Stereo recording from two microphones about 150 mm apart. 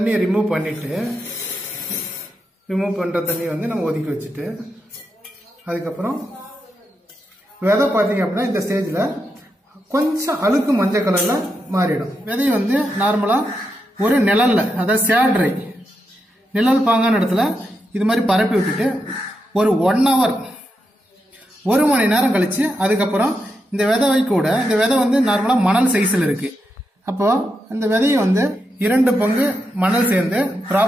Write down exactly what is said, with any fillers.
தண்ணியை ரிமூவ் பண்ணிவிட்டு ரிமூவ் பண்ணுற தண்ணியை வந்து நம்ம ஒதுக்கி வச்சுட்டு அதுக்கப்புறம் விதை பார்த்தீங்க அப்படின்னா இந்த ஸ்டேஜில் கொஞ்சம் அழுக்கு மஞ்சள் கலரில் மாறிடும். விதையை வந்து நார்மலாக ஒரு நிழலில் அதாவது சேட்ரை நிழல் பாங்கான இடத்துல இது மாதிரி பரப்பி விட்டுட்டு ஒரு ஒன் ஹவர் ஒரு மணி நேரம் கழித்து அதுக்கப்புறம் இந்த விதை கூட இந்த விதை வந்து நார்மலாக மணல் சைஸில் இருக்குது. அப்போது இந்த விதையை வந்து இரண்டு பங்கு மணல் சேர்ந்து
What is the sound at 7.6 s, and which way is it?
Speech, 20° right (ahead or behind).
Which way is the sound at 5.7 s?
10° right (ahead or behind).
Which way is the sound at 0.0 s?
5° right (ahead or behind).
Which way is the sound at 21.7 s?
5° right (ahead or behind).